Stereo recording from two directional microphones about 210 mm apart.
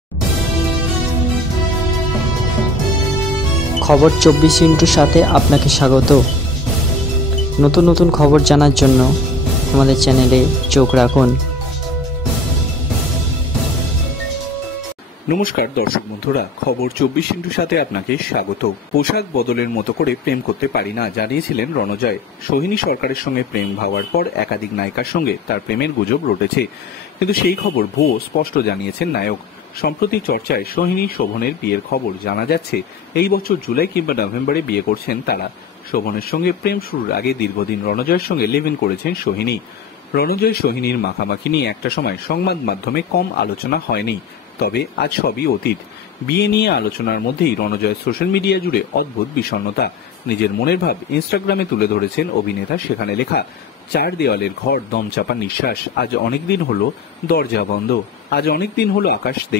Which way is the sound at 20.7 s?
50° left (ahead or behind).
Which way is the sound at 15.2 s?
45° left (ahead or behind).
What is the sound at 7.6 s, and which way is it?
Speech, centre (ahead or behind).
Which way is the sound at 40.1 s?
45° left (ahead or behind).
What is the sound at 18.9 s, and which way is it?
Speech, 50° left (ahead or behind).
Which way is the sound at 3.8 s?
Centre (ahead or behind).